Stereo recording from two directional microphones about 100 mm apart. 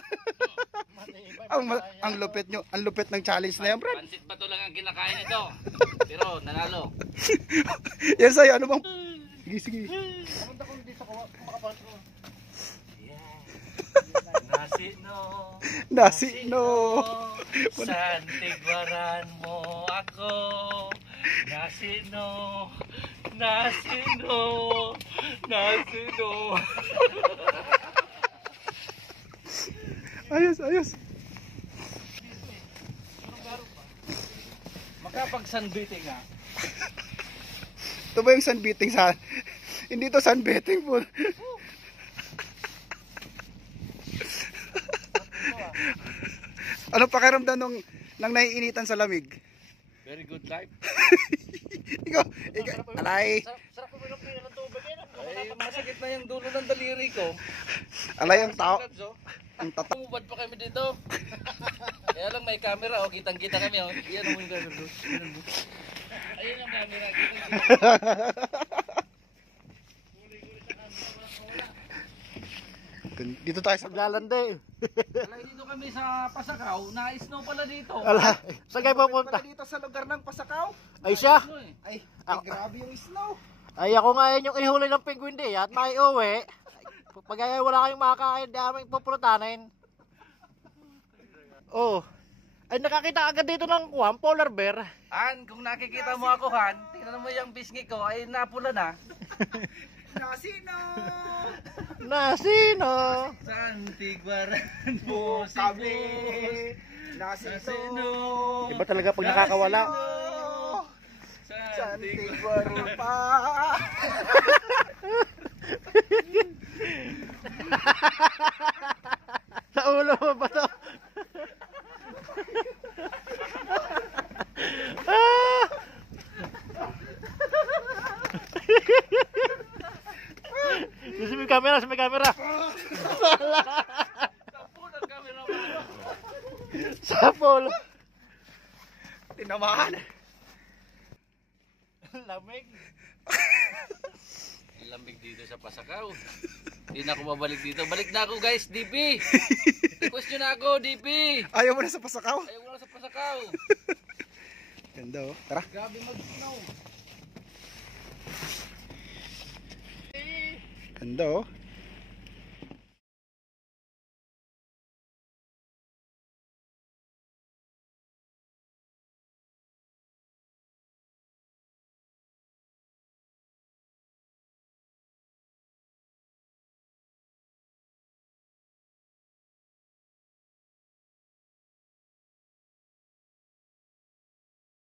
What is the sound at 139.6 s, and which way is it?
A man's voice, 20° left (ahead or behind).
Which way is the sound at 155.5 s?
10° right (ahead or behind).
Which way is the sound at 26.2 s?
15° right (ahead or behind).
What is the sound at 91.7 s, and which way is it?
Speech, 10° right (ahead or behind).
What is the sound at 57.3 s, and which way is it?
Speech, 5° right (ahead or behind).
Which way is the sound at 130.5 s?
10° left (ahead or behind).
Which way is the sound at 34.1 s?
25° right (ahead or behind).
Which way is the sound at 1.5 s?
20° right (ahead or behind).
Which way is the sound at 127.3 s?
40° right (ahead or behind).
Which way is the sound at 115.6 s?
30° right (ahead or behind).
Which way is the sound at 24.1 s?
5° right (ahead or behind).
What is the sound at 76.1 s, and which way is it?
Speech, 35° right (ahead or behind).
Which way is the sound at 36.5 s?
Centre (ahead or behind).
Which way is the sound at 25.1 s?
10° right (ahead or behind).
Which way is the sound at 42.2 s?
10° right (ahead or behind).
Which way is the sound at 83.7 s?
15° left (ahead or behind).